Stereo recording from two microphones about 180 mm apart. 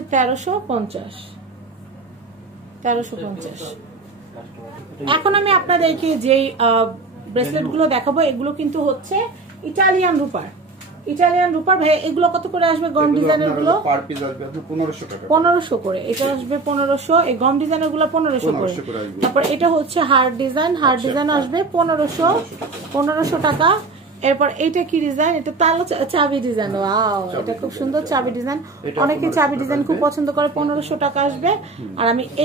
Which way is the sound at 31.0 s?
40° right (ahead or behind).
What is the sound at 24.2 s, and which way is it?
A woman's voice, 40° right (ahead or behind).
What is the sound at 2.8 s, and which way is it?
A woman's voice, 45° right (ahead or behind).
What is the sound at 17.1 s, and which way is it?
A woman's voice, 35° right (ahead or behind).